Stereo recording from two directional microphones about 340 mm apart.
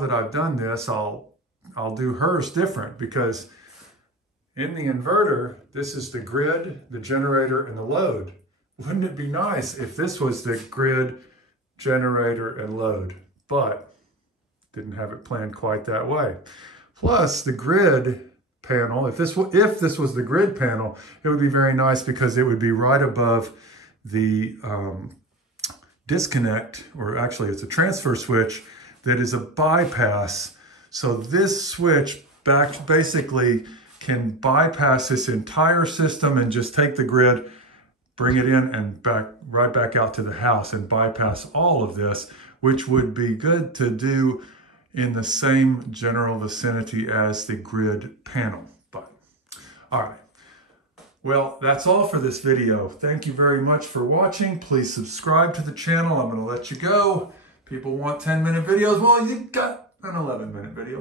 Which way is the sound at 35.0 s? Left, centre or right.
Centre.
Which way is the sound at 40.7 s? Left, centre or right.
Centre.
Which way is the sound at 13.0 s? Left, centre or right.
Centre.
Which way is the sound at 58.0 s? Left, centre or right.
Centre.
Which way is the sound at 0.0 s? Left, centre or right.
Centre.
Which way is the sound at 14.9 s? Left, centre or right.
Centre.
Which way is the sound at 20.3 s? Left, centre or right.
Centre.